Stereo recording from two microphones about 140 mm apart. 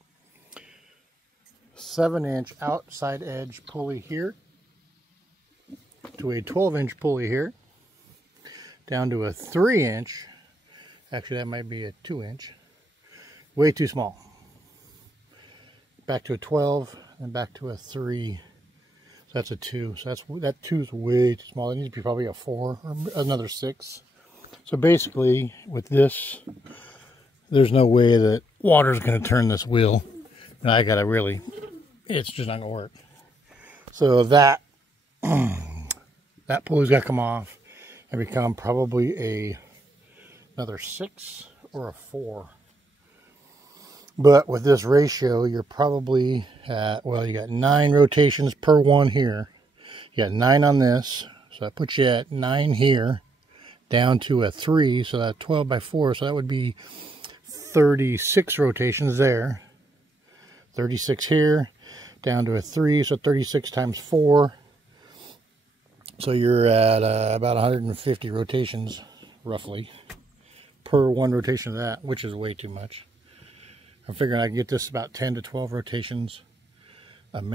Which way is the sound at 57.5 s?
20° right (ahead or behind).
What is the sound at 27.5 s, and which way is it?
Speech, 40° left (ahead or behind).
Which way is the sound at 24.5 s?
5° left (ahead or behind).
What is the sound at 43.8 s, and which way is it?
Speech, 25° right (ahead or behind).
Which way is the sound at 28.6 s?
15° left (ahead or behind).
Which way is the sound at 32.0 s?
40° left (ahead or behind).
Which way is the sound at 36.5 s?
10° right (ahead or behind).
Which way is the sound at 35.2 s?
15° right (ahead or behind).